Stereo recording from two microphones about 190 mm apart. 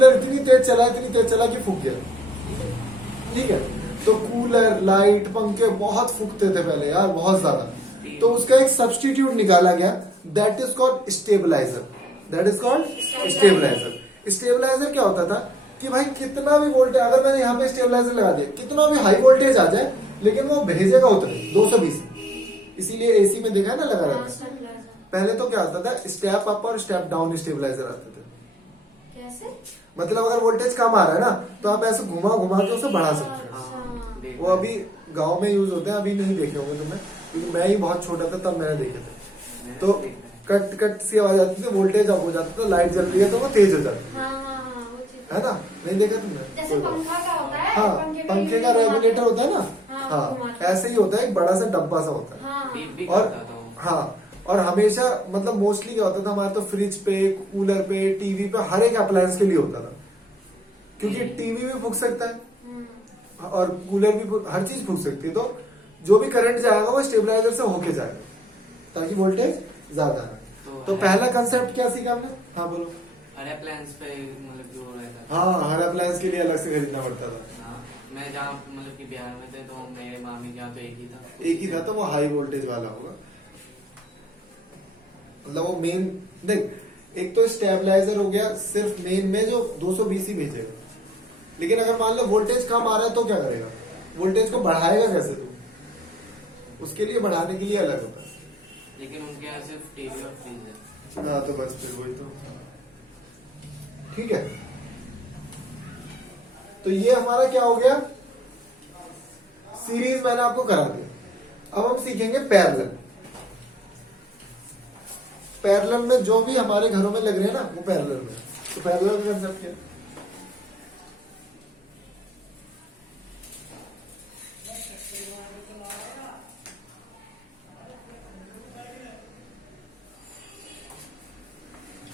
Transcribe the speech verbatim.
इतनी तेज चला इतनी तेज चला कि फूक गया। ठीक है, तो कूलर, लाइट, पंखे बहुत फूकते थे पहले यार, बहुत ज्यादा। तो उसका एक सब्स्टिट्यूट निकाला गया, that is called stabiliser. That is called stabiliser. Stabiliser क्या होता था कि भाई कितना भी वोल्टेज, अगर मैंने यहाँ पे स्टेबलाइजर लगा दिया, कितना भी हाई वोल्टेज आ जाए लेकिन वो भेजेगा उतरे दो सौ बीस। इसीलिए एसी में देखा है ना लगा रहता है। पहले तो क्या होता था, स्टेप अप और स्टेप डाउन स्टेबलाइजर आते थे। कैसे? मतलब अगर वोल्टेज कम आ रहा है ना तो आप ऐसे घुमा घुमा के उसे बढ़ा सकते हैं। वो अभी गांव में यूज होते हैं, अभी नहीं देखे होंगे तुमने, क्योंकि मैं ही बहुत छोटा था तब मैंने देखे थे। तो कट कट सी आवाज आती थी, वोल्टेज अप हो जाता था, लाइट जल रही है तो वो तेज हो जाती है ना। नहीं देखा तुमने? हाँ, पंखे का रेगुलेटर होता है ना, हाँ ऐसे ही होता है, एक बड़ा सा डब्बा सा होता है। और हाँ, और हमेशा मतलब मोस्टली क्या होता था हमारे तो फ्रिज पे, कूलर पे, टीवी पे, हर एक अप्लायंस के लिए होता था, क्योंकि टीवी भी फूक सकता है और कूलर भी, हर चीज फूक सकती है। तो जो भी करंट जाएगा वो स्टेबलाइजर से होके जाएगा ताकि वोल्टेज ज्यादा है। तो, तो पहला कंसेप्ट क्या सीखा हमने? हाँ बोलो। हर अप्लायंस पे मतलब जो रहता था, हाँ हर अप्लायंस के लिए अलग से खरीदना पड़ता था। हाँ, मैं जहाँ मतलब कि बिहार में थे तो मेरे मामी जहाँ तो एक ही था, एक ही था, तो वो हाई वोल्टेज वाला होगा। मतलब वो मेन देख, एक तो स्टेबलाइजर हो गया सिर्फ मेन में जो दो सौ बीस ही भेजेगा, लेकिन अगर मान लो वोल्टेज कम आ रहा है तो क्या करेगा? वोल्टेज को बढ़ाएगा कैसे तू? उसके लिए बढ़ाने के लिए अलग होता है। लेकिन उनके यहाँ सिर्फ टीवी और फ्रिज है। हाँ तो बस फिर वही तो ठीक है। तो ये हमारा क्या हो गया, सीरीज मैंने आपको करा दिया। अब हम सीखेंगे पैरेलल। पैरेलल में जो भी हमारे घरों में लग रहे हैं ना वो पैरेलल में। तो पैरेलल का कंसेप्ट क्या है?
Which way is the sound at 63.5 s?
10° right (ahead or behind).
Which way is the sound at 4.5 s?
20° right (ahead or behind).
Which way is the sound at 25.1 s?
15° right (ahead or behind).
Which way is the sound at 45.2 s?
15° right (ahead or behind).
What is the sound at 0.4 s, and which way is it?
A woman's voice, 25° right (ahead or behind).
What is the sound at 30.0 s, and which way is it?
Speech, 15° right (ahead or behind).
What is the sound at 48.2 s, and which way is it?
A woman's voice, 20° right (ahead or behind).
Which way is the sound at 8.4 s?
25° right (ahead or behind).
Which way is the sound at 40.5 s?
10° right (ahead or behind).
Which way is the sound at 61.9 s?
15° right (ahead or behind).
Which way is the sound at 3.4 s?
30° right (ahead or behind).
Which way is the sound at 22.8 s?
30° right (ahead or behind).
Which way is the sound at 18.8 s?
25° right (ahead or behind).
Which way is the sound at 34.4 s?
15° right (ahead or behind).